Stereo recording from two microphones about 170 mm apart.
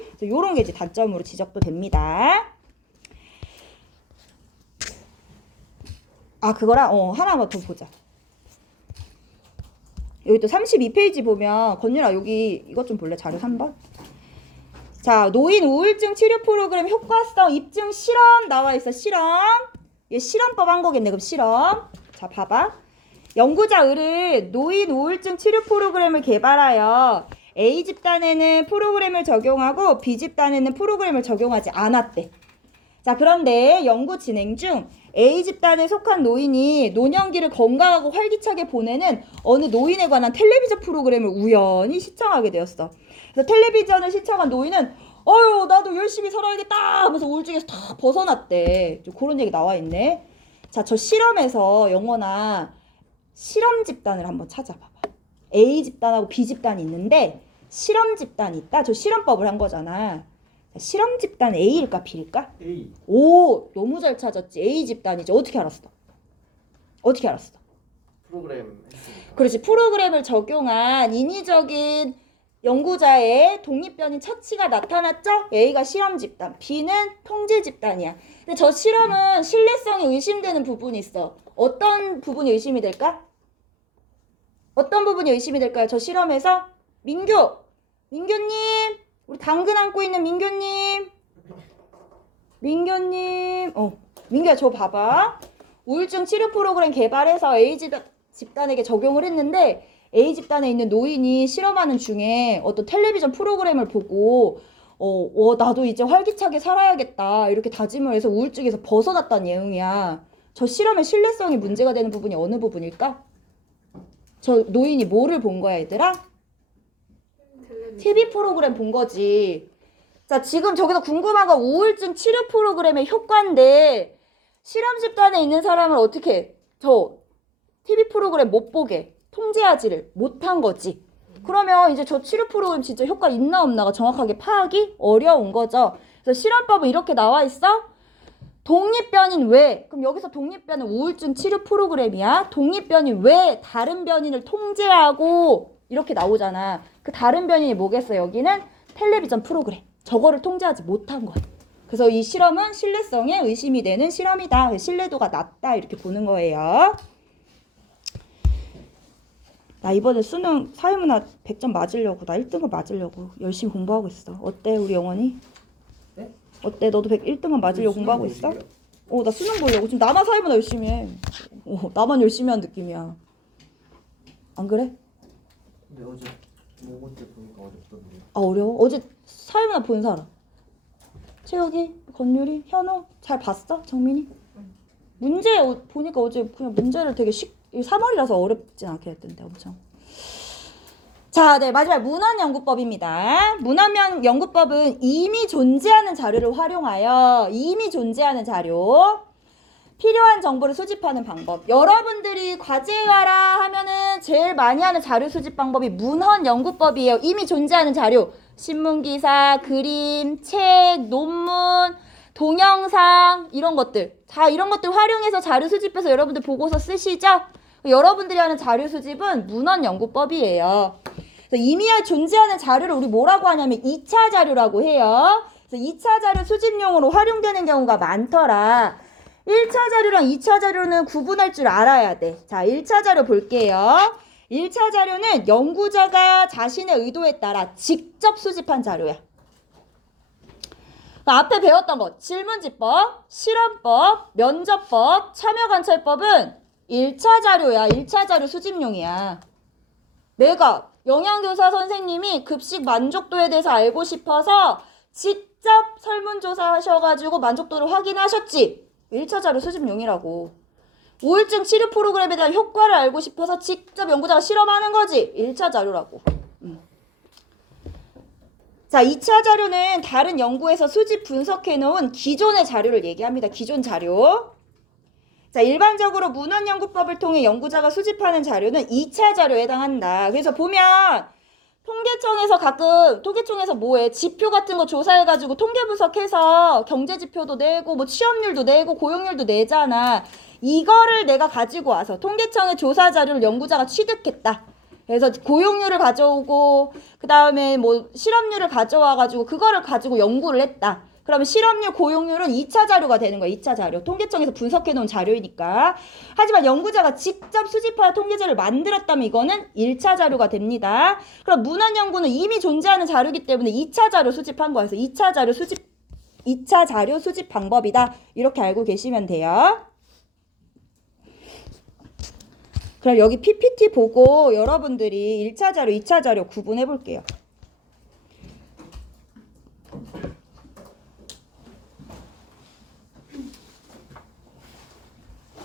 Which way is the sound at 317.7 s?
20° left (ahead or behind).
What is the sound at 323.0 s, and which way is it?
Speech, 25° left (ahead or behind).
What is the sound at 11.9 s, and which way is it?
Speech, 50° left (ahead or behind).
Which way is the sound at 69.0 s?
30° left (ahead or behind).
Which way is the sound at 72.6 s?
25° left (ahead or behind).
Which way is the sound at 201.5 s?
35° left (ahead or behind).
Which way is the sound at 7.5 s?
20° left (ahead or behind).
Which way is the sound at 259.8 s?
25° left (ahead or behind).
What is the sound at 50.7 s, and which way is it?
A woman's voice, 30° left (ahead or behind).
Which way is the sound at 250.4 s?
20° left (ahead or behind).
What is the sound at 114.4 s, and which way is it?
Speech, 30° left (ahead or behind).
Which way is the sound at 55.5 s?
25° left (ahead or behind).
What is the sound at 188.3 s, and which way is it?
Speech, 30° left (ahead or behind).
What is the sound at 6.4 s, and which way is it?
Speech, 25° left (ahead or behind).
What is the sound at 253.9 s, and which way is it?
A woman's voice, 15° left (ahead or behind).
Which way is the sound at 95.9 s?
25° left (ahead or behind).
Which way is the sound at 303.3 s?
30° left (ahead or behind).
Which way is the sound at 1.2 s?
30° left (ahead or behind).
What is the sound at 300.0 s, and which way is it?
A woman's voice, 30° left (ahead or behind).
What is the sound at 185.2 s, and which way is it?
A woman's voice, 30° left (ahead or behind).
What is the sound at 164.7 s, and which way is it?
A woman's voice, 35° left (ahead or behind).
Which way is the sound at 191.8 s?
15° left (ahead or behind).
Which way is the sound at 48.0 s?
30° left (ahead or behind).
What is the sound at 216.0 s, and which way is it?
A woman's voice, centre (ahead or behind).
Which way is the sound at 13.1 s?
30° left (ahead or behind).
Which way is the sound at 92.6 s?
25° left (ahead or behind).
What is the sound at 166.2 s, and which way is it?
Speech, 80° right.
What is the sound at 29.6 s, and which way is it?
A woman's voice, 25° left (ahead or behind).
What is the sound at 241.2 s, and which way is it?
A woman's voice, 15° left (ahead or behind).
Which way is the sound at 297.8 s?
40° left (ahead or behind).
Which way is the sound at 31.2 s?
30° left (ahead or behind).